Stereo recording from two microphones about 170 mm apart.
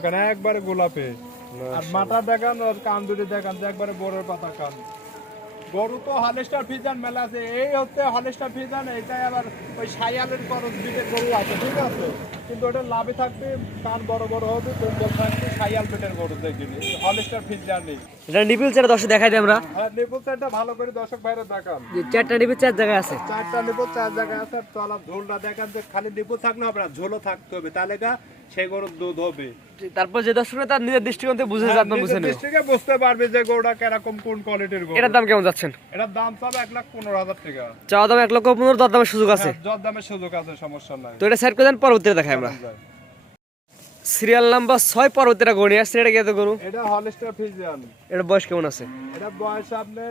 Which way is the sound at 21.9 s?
Centre (ahead or behind).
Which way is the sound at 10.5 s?
70° left (ahead or behind).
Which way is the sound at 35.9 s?
90° left.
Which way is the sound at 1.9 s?
45° left (ahead or behind).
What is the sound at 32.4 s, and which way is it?
Speech, 80° left.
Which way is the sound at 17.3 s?
40° left (ahead or behind).